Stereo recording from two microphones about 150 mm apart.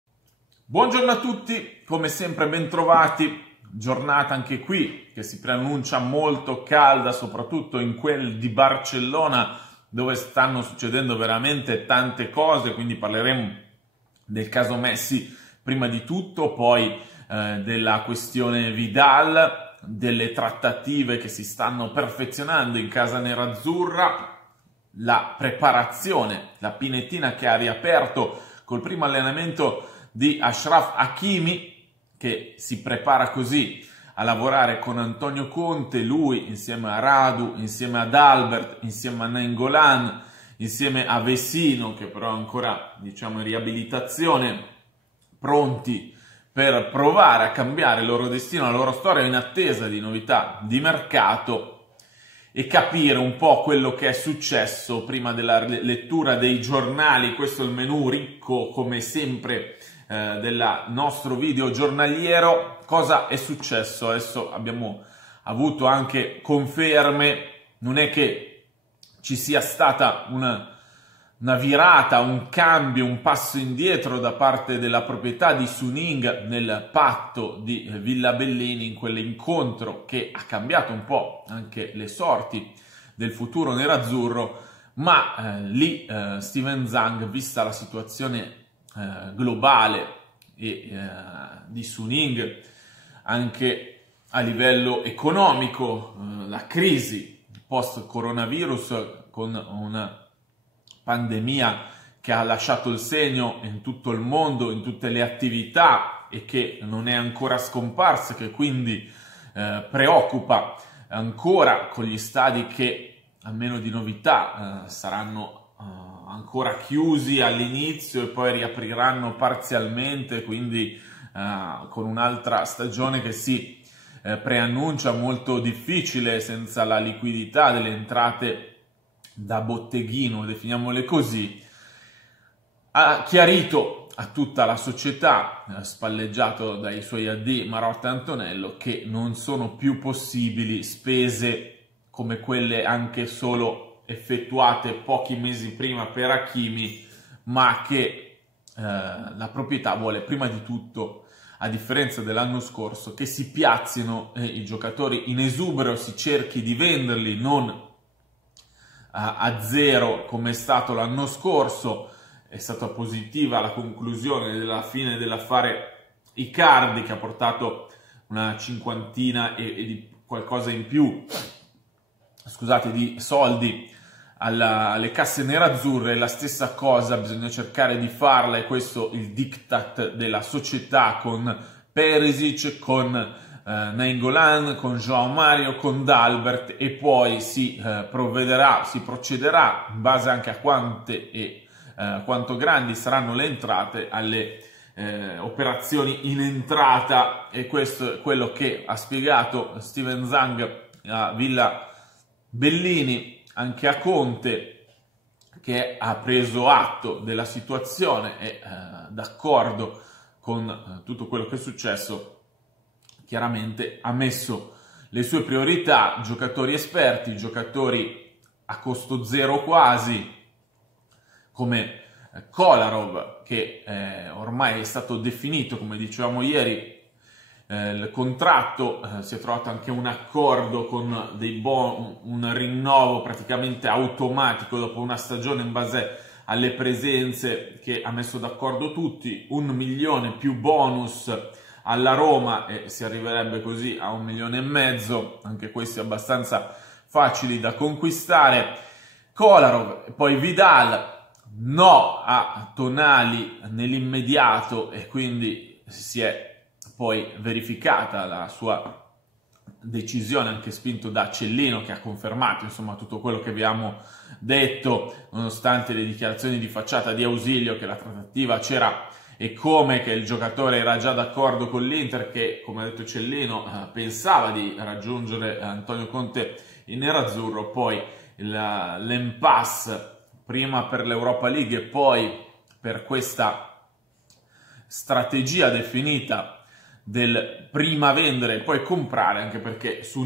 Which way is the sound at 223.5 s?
20° right (ahead or behind).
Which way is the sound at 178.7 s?
20° right (ahead or behind).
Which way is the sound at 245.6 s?
20° right (ahead or behind).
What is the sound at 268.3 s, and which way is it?
A man's voice, 20° right (ahead or behind).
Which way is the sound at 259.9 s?
20° right (ahead or behind).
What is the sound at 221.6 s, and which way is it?
Speech, 20° right (ahead or behind).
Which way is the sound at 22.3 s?
20° right (ahead or behind).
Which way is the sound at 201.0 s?
20° right (ahead or behind).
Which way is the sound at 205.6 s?
20° right (ahead or behind).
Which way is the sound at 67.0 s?
20° right (ahead or behind).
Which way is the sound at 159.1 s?
25° right (ahead or behind).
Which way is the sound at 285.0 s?
20° right (ahead or behind).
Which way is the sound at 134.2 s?
20° right (ahead or behind).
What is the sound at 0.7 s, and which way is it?
A man's voice, 20° right (ahead or behind).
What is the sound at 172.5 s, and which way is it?
Speech, 20° right (ahead or behind).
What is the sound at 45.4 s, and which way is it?
Speech, 20° right (ahead or behind).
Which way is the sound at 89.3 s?
20° right (ahead or behind).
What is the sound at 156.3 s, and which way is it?
Speech, 20° right (ahead or behind).